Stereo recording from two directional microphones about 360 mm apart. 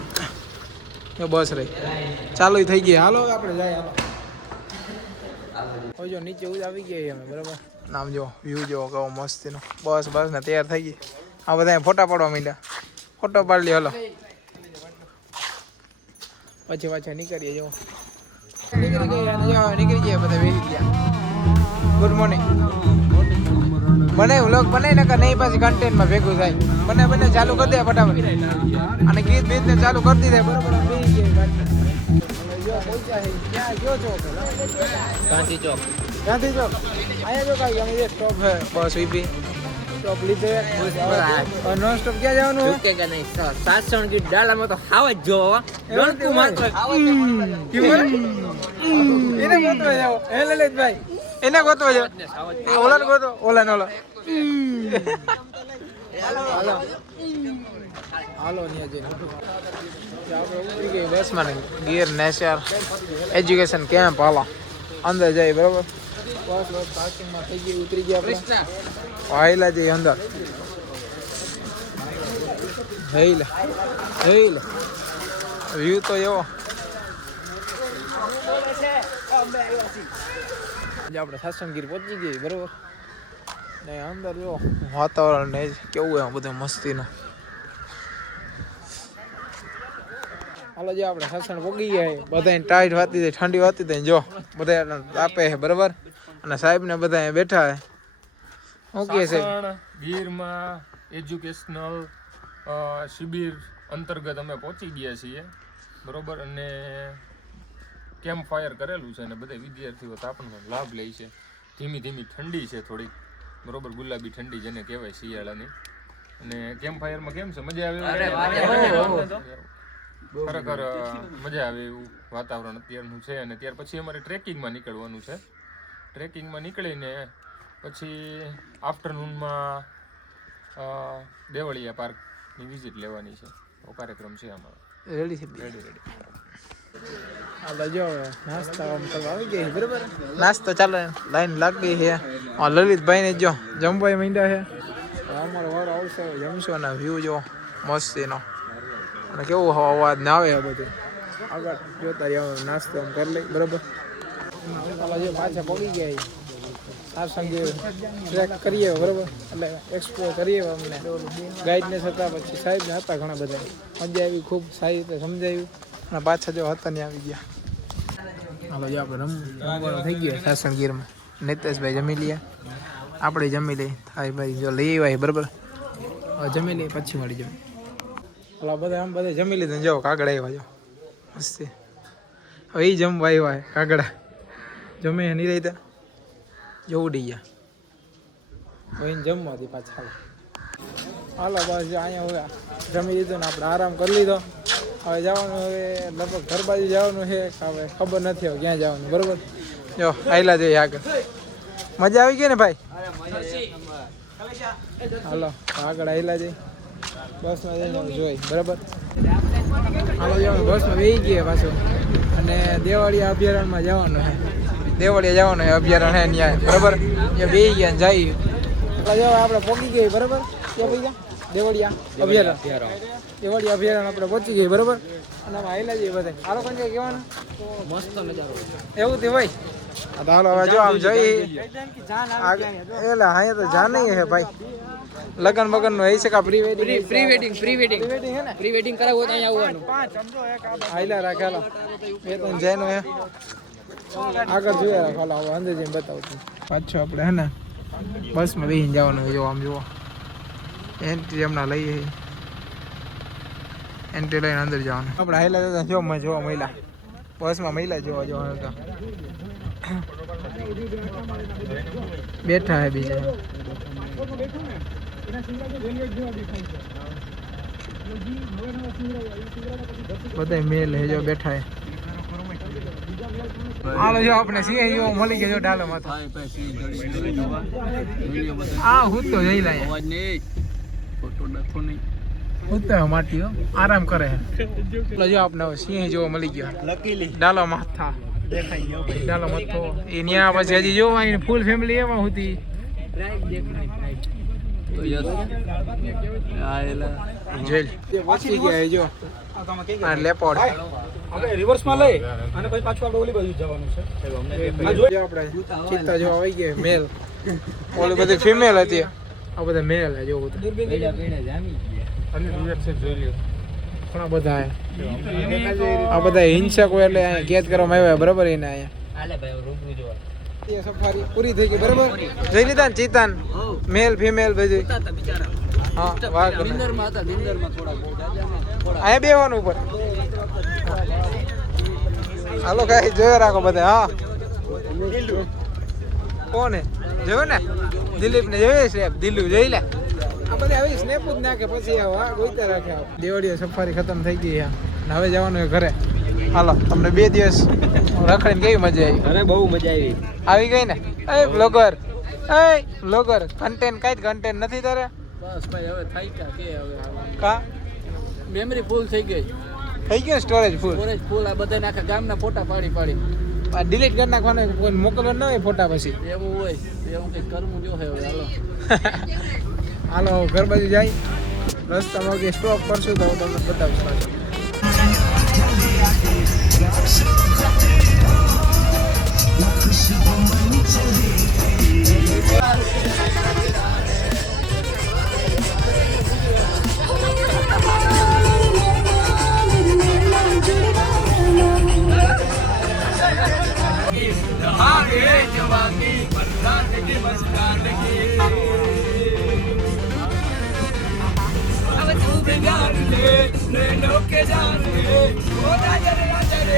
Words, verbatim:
બસ રહી ચાલુ થઈ ગઈ. હાલો આપણે જાય. હાલો જો નીચે ઉજ આવી ગયા અમે બરાબર. નામ જો વ્યૂ જો કહો મસ્તીનો. બસ બસ ને તૈયાર થઈ ગઈ. આ બધા ફોટા પાડવા માંડ્યા. ફોટો પાડી લે. હલો પછી પાછા નીકળીએ. જો નીકળી ગયા નીકળી ગયા બધા વેરી ગયા. Good morning. મને વ્લોગ બનાવી નાખે નહીં પાછી કન્ટેન્ટમાં ભેગું થાય. મને બંને ચાલુ કરી દે ફટાફટ અને ગીત બીત ને ચાલુ કરી દીધે બરાબર. ગાંધી ચોક ગાંધી ચોક અહીંયા જો કાંઈ ગમે સ્ટોપ હે બસ વીપી સ્ટોપ લીધે નોન સ્ટોપ ક્યાં જવાનું કે નહીં સાસણ કી ડાલામાં તો હાવ જ જોવા ગણતું માત્ર એને ગોતવા જાવ. હે લલિતભાઈ એને ગોતવા જાવ. ઓલા ને ગોતો ઓલા ને ઓલા. હાલો હાલો ને જઈને આપણે ઉતરી ગઈ બસમાં ને ગીર નેચર એજ્યુકેશન કેમ્પ. હાલો અંદર જાય બરાબર. બસ બસ પાર્કિંગમાં થઈ ગઈ. ઉતરી ગયા આપણે. હાઈલા જઈએ અંદર. હઈલા હઈલા વ્યૂ તો એવો. આપણે સાસણગીર પહોંચી ગઈ બરાબર. ને અંદર જો વાતાવરણ ને કેવું એમ બધું મસ્તીનું. હાલો જો આપણે સાસણ પગી ગયા. બધા ટાઈટ વાતી હતી ઠંડી વાતી હતી. જો બધા તાપે છે બરાબર. અને સાહેબ ને બધા બેઠા છે. ઓકે સાહેબ ગીરમાં એજ્યુકેશનલ શિબિર અંતર્ગત અમે પહોંચી ગયા છીએ બરોબર. અને કેમ્પ ફાયર કરેલું છે અને બધા વિદ્યાર્થીઓ તાપમાનનો લાભ લે છે. ધીમી ધીમી ઠંડી છે થોડીક બરોબર. ગુલાબી ઠંડી જેને કહેવાય શિયાળાની. અને કેમ્પ ફાયરમાં કેમ છે મજા આવે? ખરેખર મજા આવે એવું વાતાવરણ અત્યારનું છે. અને ત્યાર પછી અમારે ટ્રેકિંગમાં નીકળવાનું છે. ટ્રેકિંગમાં નીકળીને પછી આફ્ટરનૂનમાં દેવળિયા પાર્કની વિઝિટ લેવાની છે. એવો કાર્યક્રમ છે અમારો. રેડી છે રેડી રેડી. હાલો જો નાસ્તા કરવા આવી ગઈ બરાબર. નાસ્તો ચાલે લાઈન લાગી છે. લલિતભાઈ ને જો જમવા માંડ્યા છે. અમારો વારો આવશે જમશો ને વ્યૂ જો મસ્તીનો. અને કેવું અવાજ ના આવે બધું આગળ જોતા રહ્યા. નાસ્તો આમ કરી લઈ બરાબર. હાલો જો પાછા પગી ગયા. સાસણગીર ટ્રેક કરીએ બરાબર. એટલે એક્સપ્લોર કરીએ. અમને ગાઈડનેસ હતા પછી સાહેબને હતા ઘણા બધા. મજા આવી ખૂબ સારી રીતે સમજાવ્યું. અને પાછા જો હતા ને આવી ગયા. હાલો જો આપણે રમવાનું થઈ ગયા સાસણગીરમાં. નિતેશભાઈ જમી લઈએ. આપણે જમી લઈએ. થાય ભાઈ જો લઈ આવ્યા બરાબર. જમી લઈએ પછી મળી જમી. હાલો બધા આમ બધા જમી લીધું. જો કાગડા આવ્યા જો મસ્તી. હવે એ જમવા આવ્યા કાગડા જમે નહીં રહેતા. જો ઉડી ગયા ભાઈને જમવાથી પાછા. હાલો બસ અહીંયા હવે જમી લીધું ને આપણે આરામ કરી લીધો. હવે જવાનું હવે લગભગ ઘર બાજુ જવાનું છે. હવે ખબર નથી હવે ક્યાં જવાનું બરાબર. જો આયલા જઈએ આગળ. મજા આવી ગઈ ને ભાઈ? હાલો આગળ આવેલા જઈ બસમાં જઈને જોઈ બરાબર. હાલો જવાનું બસમાં બેસી ગયા પાછું અને દેવાળિયા અભયારણ્યમાં જવાનું છે. દેવાળિયા જવાનું છે અભયારણ્ય છે ત્યાં બરાબર. ત્યાં બેસી ગયા જઈએ જો આપણે પહોંચી ગઈ બરાબર. ક્યાં પૈસા દેવળિયા અભયારણ્ય દેવળિયા અભયારણ્ય આપણે પહોંચી ગઈ બરાબર. અને આમાં આવેલા જઈએ બધા. હાલો કંઈ કહેવાનું મસ્ત નજારો એવું તે ભાઈ. હાલો હવે જો આમ જઈ એલા હા તો જા નહીં હે ભાઈ. લગન બગન નું હઈ શકા pre wedding pre wedding pre wedding wedding હે ને પ્રી વેડિંગ કરાવવું તો અહીંયા આવવાનું. પાંચ સમજો એક આઈલા રાખેલા એ તો જઈનો હે આગળ જોઈએ રાખેલો. હવે અંદર જઈને બતાવું છું પાછો આપણે હે ને બસમાં બેસીને જવાનું. જો આમ જુઓ એન્ટ્રી હમણાં લઈએ એન્ટ્રી લઈને અંદર જવાનું. આપણે હાઈલા જતા જો મેં જોવા મહિલા બસમાં મહિલા જોવા જવાનું હતા બેઠા હે બીજા બધા મેલ હે જો બેઠા હે. હાલો જો આપણે સિંહ જો મળી ગયો ડાલો માથે આ હું તો જઈ લાય અવાજ નહીં ફોટો નખો નહીં હું તો માટી હો આરામ કરે હે. જો આપણે સિંહ જો મળી ગયો ડાલો માથા દેખાઈ ગયો ભાઈ ડાલો મથો એ ન્યા પછી હજી જો અહીં ફૂલ ફેમિલી એમાં હતી જેલ પહોંચી ગયા જો આ લેપોડ આપણે રિવર્સ માં લઈ અને પછી પાછું આપણે ઓલી બાજુ જવાનું છે. અમને જો આપણે ચિત્તા જો આવી ગયા મેલ ઓલી બધી ફિમેલ હતી આ બધા મેલ હે જો દૂરબીન લઈને જામી ગયા અને રિવર્સ જોઈ લ્યો ઘણા બધા આ બધા હિંસકો એટલે અહીંયા કેદ કરવામાં આવ્યા બરાબર. એને અહીંયા હાલે ભાઈ રૂબરૂ જોવા એ સફારી પૂરી થઈ ગઈ બરાબર. જોઈ લીધા ને ચિતાન મેલ ફિમેલ બધી હા વાહ બિંદર માં હતા બિંદર માં થોડા બહુ અહીંયા બેવાનું ઉપર. હાલો કાઈ જોયો રાખો બધા. હા કોને જોયું ને દિલીપ ને જોયું છે દિલ્હી જોઈ લે આ બધા આવી સ્નેપ જ નાખે પછી આવા ગોઈતા રાખે. દેવળિયા સફારી ખતમ થઈ ગઈ અને હવે જવાનું છે ઘરે. હાલો તમને બે દિવસ રખડીને કેવી મજા આવી? અરે બહુ મજા આવી આવી ગઈ ને. એ બ્લોગર એ બ્લોગર કન્ટેન્ટ કાઈ કન્ટેન્ટ નથી તારે? બસ ભાઈ હવે થઈ કા કે હવે કા મેમરી ફૂલ થઈ ગઈ થઈ ગયો સ્ટોરેજ ફૂલ સ્ટોરેજ ફૂલ આ બધા નાખા ગામના ફોટા પાડી પાડી આ ડિલીટ કરી નાખવાના કોઈ મોકલવા ન હોય ફોટા પછી એવું હોય એવું કંઈક કરવું જો હે હવે. હાલો હાલો ઘર બાજુ જાય રસ્તામાં કે સ્ટોપ કરશું તો તમને બતાવીશ પાછું.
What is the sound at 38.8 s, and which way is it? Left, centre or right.
Speech, centre.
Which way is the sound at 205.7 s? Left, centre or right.
Centre.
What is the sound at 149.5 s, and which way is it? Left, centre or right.
Speech, centre.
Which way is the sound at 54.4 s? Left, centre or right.
Centre.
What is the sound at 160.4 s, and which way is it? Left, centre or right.
Speech, centre.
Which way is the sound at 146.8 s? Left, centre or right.
Centre.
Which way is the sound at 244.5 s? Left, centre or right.
Centre.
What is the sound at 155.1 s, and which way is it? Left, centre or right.
Speech, centre.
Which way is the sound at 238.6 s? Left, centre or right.
Centre.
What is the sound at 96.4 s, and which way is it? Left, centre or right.
Speech, centre.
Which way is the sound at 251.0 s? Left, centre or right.
Centre.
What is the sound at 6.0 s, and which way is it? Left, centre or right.
Speech, centre.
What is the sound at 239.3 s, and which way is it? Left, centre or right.
Speech, centre.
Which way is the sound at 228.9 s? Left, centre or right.
Centre.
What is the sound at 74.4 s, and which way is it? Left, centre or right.
Speech, centre.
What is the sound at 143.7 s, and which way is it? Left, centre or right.
Speech, centre.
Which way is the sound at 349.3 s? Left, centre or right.
Centre.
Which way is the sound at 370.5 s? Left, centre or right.
Centre.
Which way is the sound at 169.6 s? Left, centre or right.
Centre.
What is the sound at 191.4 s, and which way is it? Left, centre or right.
Speech, centre.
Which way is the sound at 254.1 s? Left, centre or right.
Centre.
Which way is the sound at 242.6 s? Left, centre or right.
Centre.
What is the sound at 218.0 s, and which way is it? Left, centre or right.
Speech, centre.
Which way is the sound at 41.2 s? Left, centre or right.
Centre.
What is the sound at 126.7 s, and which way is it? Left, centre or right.
Speech, centre.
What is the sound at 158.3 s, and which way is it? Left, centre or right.
Speech, centre.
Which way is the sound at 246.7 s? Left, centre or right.
Centre.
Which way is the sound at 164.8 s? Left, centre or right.
Centre.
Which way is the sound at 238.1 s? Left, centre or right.
Centre.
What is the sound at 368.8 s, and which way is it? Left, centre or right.
Speech, centre.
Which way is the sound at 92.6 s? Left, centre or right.
Centre.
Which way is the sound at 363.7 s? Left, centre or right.
Centre.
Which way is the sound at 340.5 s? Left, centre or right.
Centre.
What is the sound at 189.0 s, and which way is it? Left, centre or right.
Speech, centre.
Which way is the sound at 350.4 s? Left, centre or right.
Centre.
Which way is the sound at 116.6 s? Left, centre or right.
Centre.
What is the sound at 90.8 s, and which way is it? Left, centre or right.
A man's voice, centre.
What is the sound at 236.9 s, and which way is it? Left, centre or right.
Speech, right.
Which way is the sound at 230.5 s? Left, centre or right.
Centre.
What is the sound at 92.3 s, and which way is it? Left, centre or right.
A man's voice, right.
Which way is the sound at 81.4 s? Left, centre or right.
Centre.